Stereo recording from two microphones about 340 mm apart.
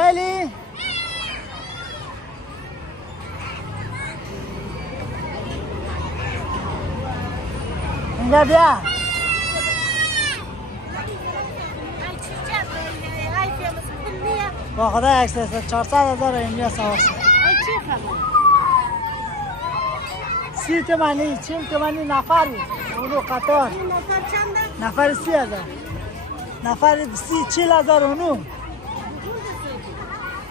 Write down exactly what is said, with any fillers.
Ellie. Enggak dia. با خدا اکسس چهارصد هزار اینجا سواس. سی تومانی، چهل تومانی نفری. اونو قطار. نفر چنده؟ نفر سی هزار. نفر سی چهل هزار اونو.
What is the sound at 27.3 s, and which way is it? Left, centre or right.
Speech, left.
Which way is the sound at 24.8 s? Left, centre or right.
Centre.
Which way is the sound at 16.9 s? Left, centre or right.
Left.